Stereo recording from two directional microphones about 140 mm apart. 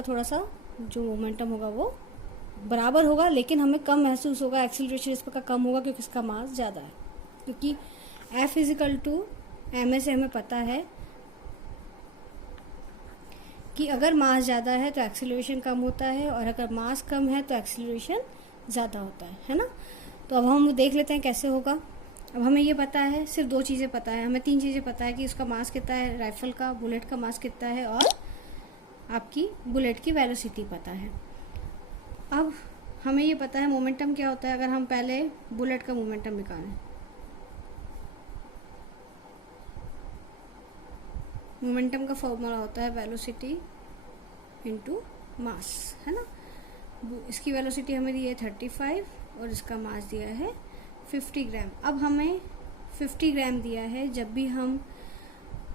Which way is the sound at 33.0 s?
90° right.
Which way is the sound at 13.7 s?
70° right (ahead or behind).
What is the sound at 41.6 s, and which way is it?
A woman's voice, 90° right.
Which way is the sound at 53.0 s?
90° right.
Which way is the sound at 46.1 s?
90° right.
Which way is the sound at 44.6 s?
90° right.